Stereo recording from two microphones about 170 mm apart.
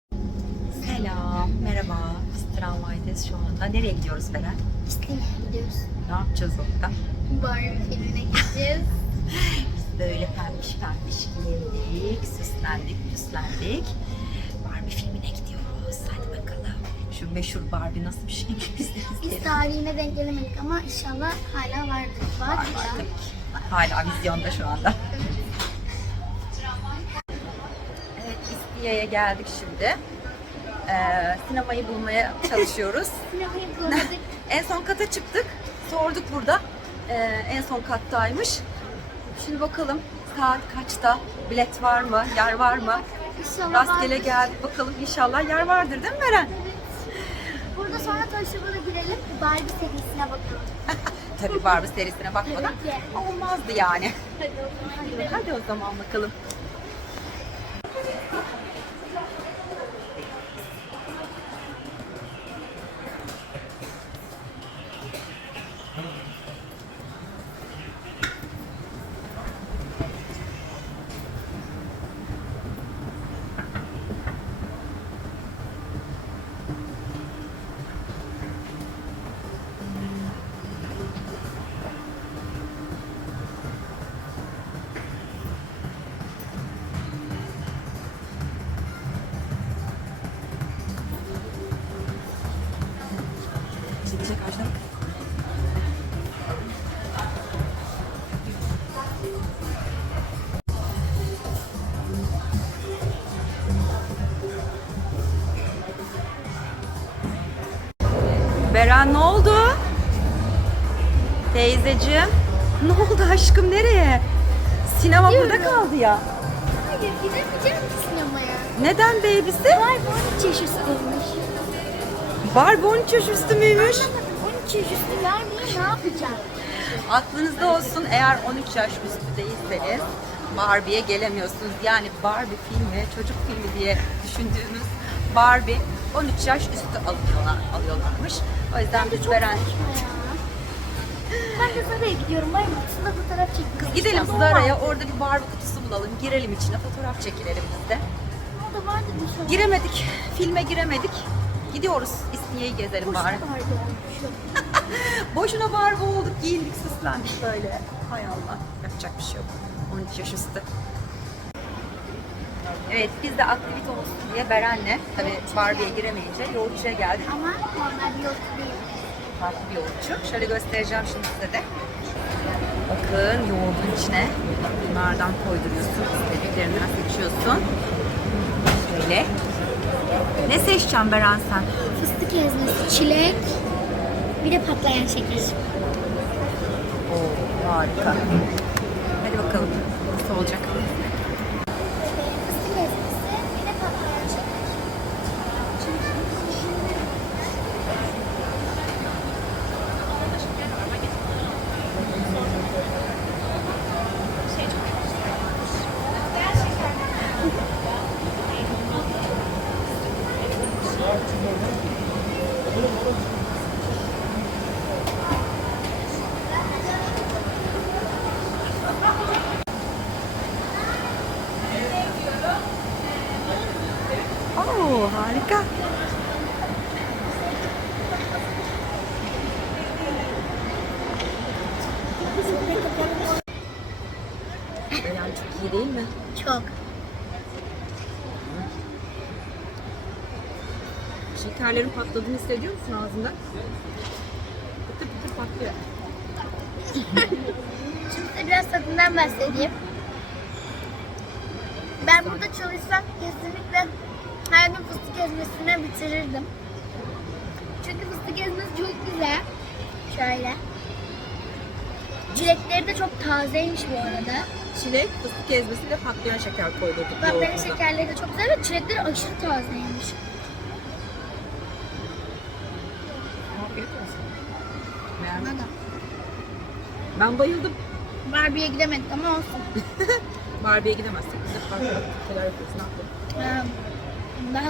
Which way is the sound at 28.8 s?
5° left (ahead or behind).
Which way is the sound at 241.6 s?
20° right (ahead or behind).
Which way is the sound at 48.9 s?
20° right (ahead or behind).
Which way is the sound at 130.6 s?
Centre (ahead or behind).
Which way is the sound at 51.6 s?
5° left (ahead or behind).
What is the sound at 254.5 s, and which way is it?
A woman's voice, 5° left (ahead or behind).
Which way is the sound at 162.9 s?
5° left (ahead or behind).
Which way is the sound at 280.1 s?
20° right (ahead or behind).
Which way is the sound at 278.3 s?
5° left (ahead or behind).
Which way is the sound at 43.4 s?
20° right (ahead or behind).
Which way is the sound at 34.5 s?
Centre (ahead or behind).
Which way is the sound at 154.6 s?
Centre (ahead or behind).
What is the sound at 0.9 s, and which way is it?
Speech, centre (ahead or behind).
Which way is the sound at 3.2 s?
5° left (ahead or behind).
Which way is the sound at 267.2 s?
5° left (ahead or behind).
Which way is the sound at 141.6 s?
5° right (ahead or behind).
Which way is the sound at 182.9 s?
35° right (ahead or behind).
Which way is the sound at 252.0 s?
5° left (ahead or behind).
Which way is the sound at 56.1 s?
5° left (ahead or behind).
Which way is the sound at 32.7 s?
Centre (ahead or behind).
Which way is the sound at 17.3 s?
5° left (ahead or behind).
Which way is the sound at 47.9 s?
15° right (ahead or behind).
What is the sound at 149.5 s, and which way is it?
Speech, centre (ahead or behind).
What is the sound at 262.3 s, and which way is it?
Speech, 5° left (ahead or behind).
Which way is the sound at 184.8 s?
35° right (ahead or behind).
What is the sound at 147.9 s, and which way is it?
Speech, centre (ahead or behind).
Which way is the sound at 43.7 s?
Centre (ahead or behind).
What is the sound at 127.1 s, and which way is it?
Speech, centre (ahead or behind).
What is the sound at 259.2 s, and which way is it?
Speech, 5° left (ahead or behind).